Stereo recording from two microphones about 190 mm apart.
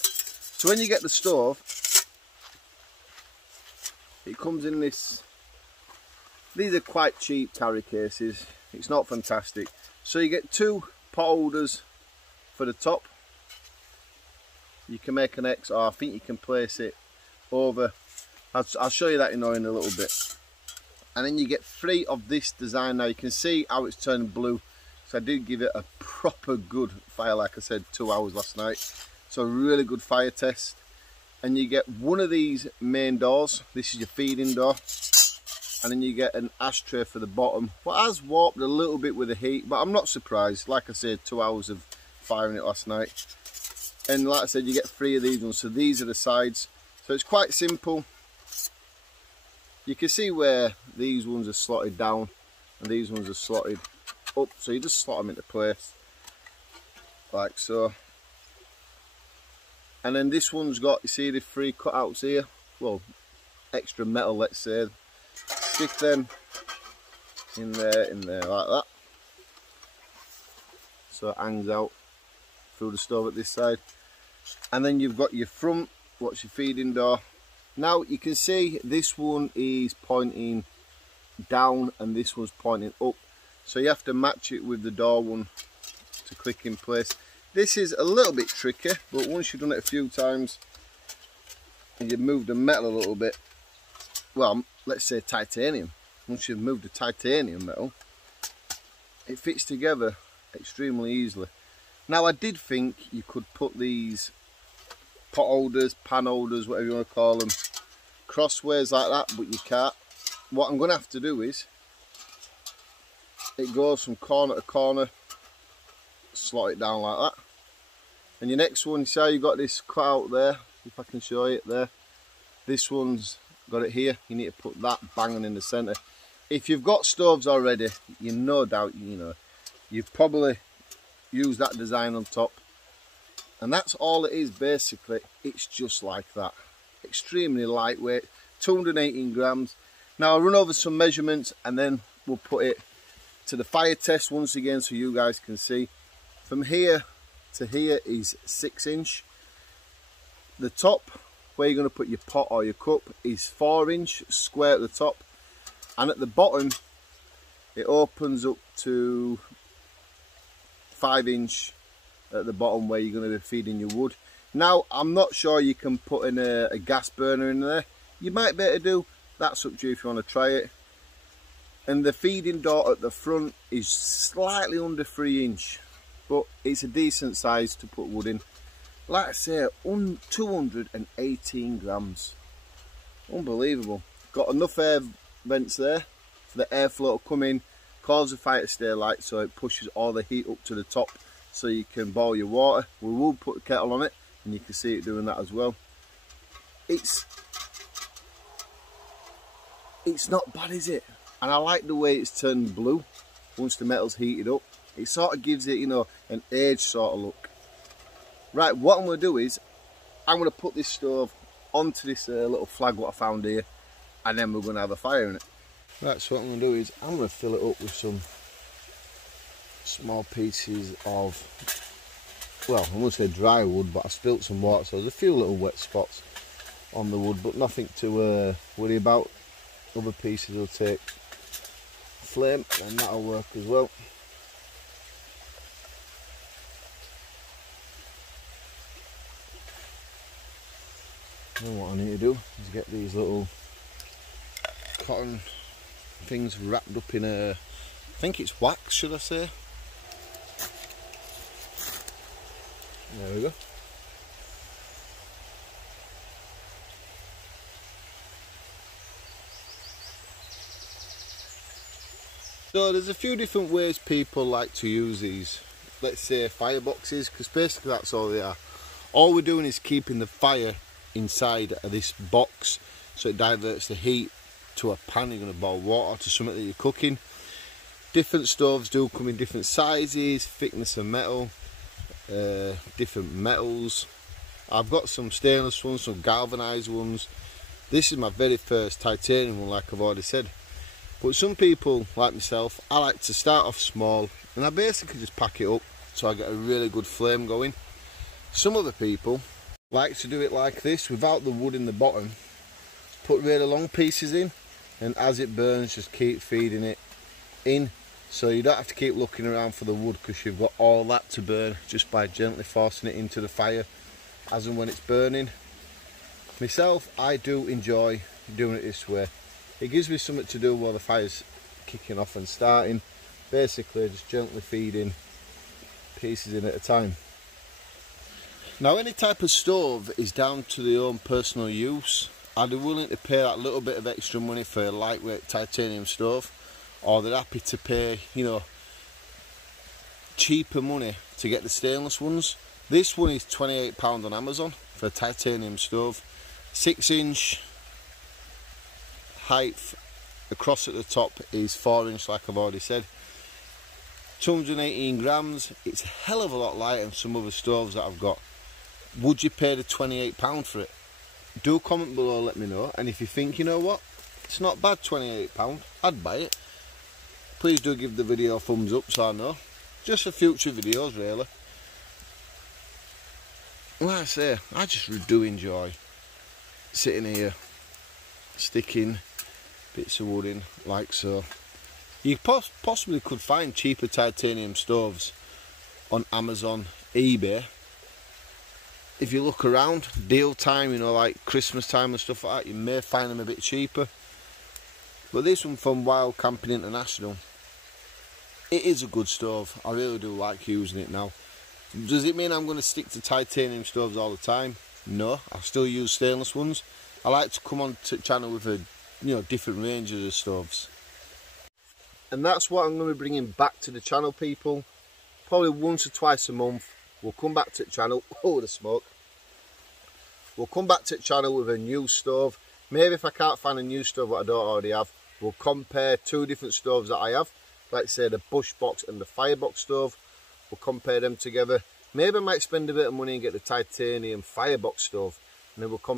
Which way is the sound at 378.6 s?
45° left (ahead or behind).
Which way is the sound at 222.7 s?
40° left (ahead or behind).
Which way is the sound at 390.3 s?
50° left (ahead or behind).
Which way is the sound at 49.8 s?
5° left (ahead or behind).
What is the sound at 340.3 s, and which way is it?
Speech, 35° left (ahead or behind).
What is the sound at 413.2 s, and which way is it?
Speech, 10° left (ahead or behind).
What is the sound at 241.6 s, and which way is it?
Speech, 40° left (ahead or behind).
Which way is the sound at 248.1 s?
30° left (ahead or behind).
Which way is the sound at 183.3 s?
10° left (ahead or behind).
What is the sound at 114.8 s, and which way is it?
Speech, 5° left (ahead or behind).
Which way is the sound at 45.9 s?
5° left (ahead or behind).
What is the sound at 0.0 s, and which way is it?
Cutlery, 5° left (ahead or behind).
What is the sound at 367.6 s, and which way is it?
Speech, 30° left (ahead or behind).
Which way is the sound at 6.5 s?
10° left (ahead or behind).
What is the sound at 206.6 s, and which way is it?
Speech, 15° left (ahead or behind).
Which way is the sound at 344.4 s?
30° left (ahead or behind).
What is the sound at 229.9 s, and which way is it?
Speech, 40° left (ahead or behind).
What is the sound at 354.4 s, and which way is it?
Speech, 40° left (ahead or behind).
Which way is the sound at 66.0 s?
5° left (ahead or behind).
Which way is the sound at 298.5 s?
25° left (ahead or behind).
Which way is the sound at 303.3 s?
55° left (ahead or behind).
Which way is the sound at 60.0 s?
10° left (ahead or behind).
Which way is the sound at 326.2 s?
50° left (ahead or behind).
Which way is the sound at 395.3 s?
35° left (ahead or behind).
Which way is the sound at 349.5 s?
35° left (ahead or behind).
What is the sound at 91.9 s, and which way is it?
Speech, 5° left (ahead or behind).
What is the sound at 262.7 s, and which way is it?
Speech, 40° left (ahead or behind).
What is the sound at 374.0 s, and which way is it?
Speech, 50° left (ahead or behind).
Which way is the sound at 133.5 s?
5° left (ahead or behind).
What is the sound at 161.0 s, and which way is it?
Speech, 10° left (ahead or behind).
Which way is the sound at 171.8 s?
10° left (ahead or behind).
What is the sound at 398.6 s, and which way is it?
Speech, 35° left (ahead or behind).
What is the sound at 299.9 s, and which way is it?
Speech, 65° left (ahead or behind).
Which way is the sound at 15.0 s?
5° left (ahead or behind).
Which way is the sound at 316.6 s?
60° left (ahead or behind).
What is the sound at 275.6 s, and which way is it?
Speech, 45° left (ahead or behind).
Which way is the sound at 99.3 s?
5° left (ahead or behind).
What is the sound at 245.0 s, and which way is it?
Speech, 55° left (ahead or behind).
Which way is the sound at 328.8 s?
40° left (ahead or behind).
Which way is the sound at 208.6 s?
10° left (ahead or behind).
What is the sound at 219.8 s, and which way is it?
Speech, 50° left (ahead or behind).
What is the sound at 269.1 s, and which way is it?
Speech, 45° left (ahead or behind).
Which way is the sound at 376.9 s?
50° left (ahead or behind).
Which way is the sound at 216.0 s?
50° left (ahead or behind).